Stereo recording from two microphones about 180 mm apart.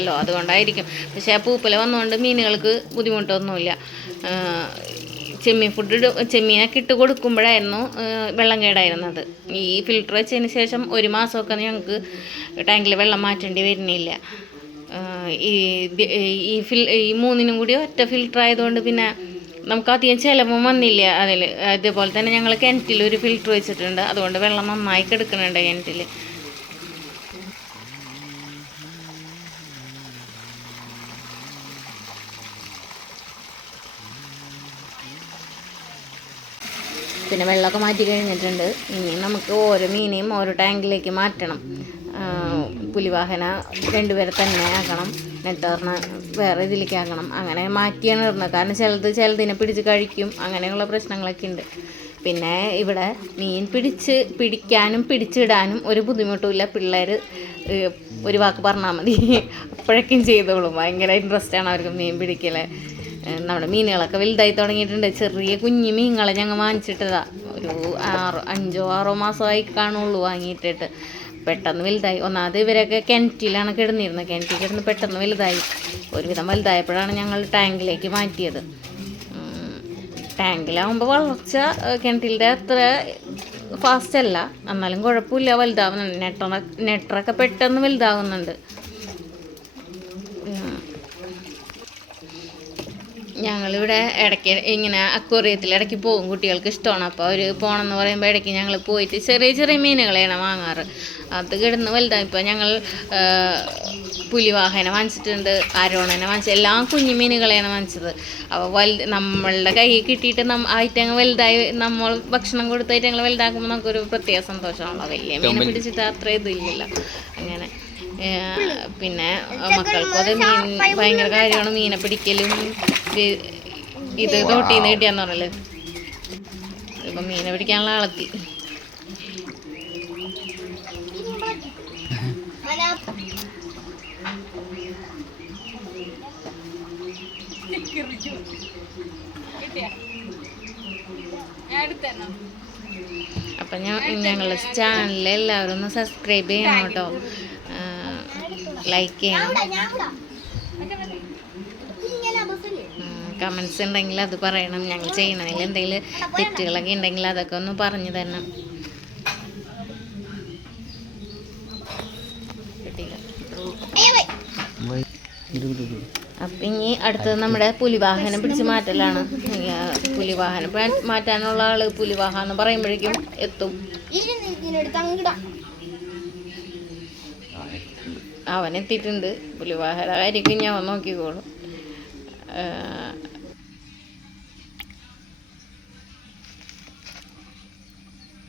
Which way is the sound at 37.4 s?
20° left (ahead or behind).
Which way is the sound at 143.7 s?
5° right (ahead or behind).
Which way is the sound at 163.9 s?
45° right (ahead or behind).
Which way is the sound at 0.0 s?
5° left (ahead or behind).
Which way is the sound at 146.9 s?
Centre (ahead or behind).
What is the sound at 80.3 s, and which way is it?
A woman's voice, 5° left (ahead or behind).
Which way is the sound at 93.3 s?
Centre (ahead or behind).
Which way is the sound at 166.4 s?
5° left (ahead or behind).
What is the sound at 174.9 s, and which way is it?
A woman's voice, 35° right (ahead or behind).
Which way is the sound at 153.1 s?
5° right (ahead or behind).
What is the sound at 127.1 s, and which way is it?
Speech, centre (ahead or behind).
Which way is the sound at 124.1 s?
5° left (ahead or behind).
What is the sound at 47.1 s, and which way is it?
A woman's voice, 15° left (ahead or behind).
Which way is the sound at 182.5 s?
5° left (ahead or behind).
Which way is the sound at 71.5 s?
5° left (ahead or behind).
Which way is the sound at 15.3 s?
5° left (ahead or behind).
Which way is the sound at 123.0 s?
Centre (ahead or behind).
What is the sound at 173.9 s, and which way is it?
A child's voice, 70° right (ahead or behind).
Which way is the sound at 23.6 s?
5° left (ahead or behind).